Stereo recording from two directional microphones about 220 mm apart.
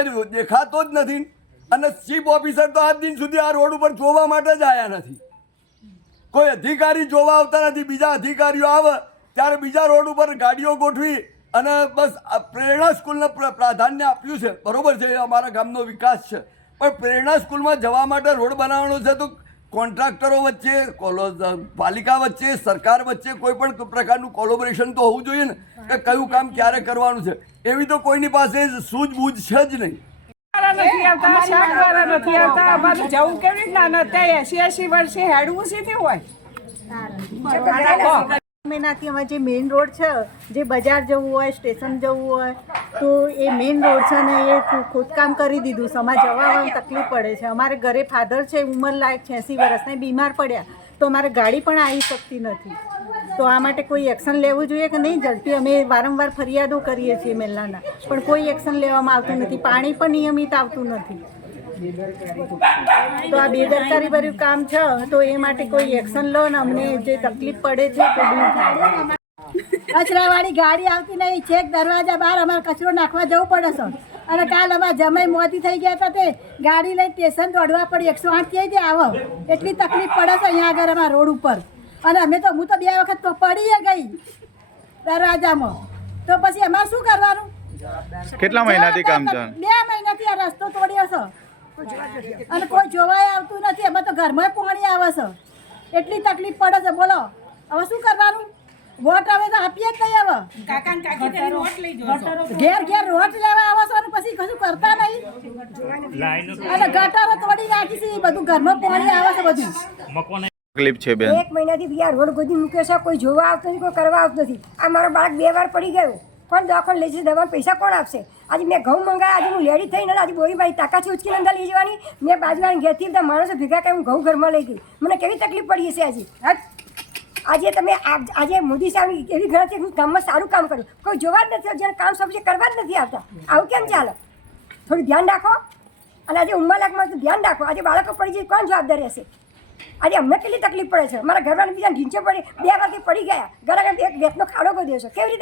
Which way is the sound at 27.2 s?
25° left (ahead or behind).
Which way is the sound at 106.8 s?
25° left (ahead or behind).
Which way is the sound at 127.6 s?
25° left (ahead or behind).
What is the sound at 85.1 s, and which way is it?
A woman's voice, 25° left (ahead or behind).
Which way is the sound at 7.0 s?
25° left (ahead or behind).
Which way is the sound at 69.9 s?
20° left (ahead or behind).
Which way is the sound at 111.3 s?
25° left (ahead or behind).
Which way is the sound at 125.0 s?
25° left (ahead or behind).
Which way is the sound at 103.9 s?
25° left (ahead or behind).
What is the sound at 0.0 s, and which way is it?
Speech, 25° left (ahead or behind).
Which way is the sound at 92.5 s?
25° left (ahead or behind).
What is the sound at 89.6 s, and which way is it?
A woman's voice, 25° left (ahead or behind).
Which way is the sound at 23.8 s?
30° left (ahead or behind).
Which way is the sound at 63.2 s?
20° left (ahead or behind).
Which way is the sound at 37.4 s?
40° left (ahead or behind).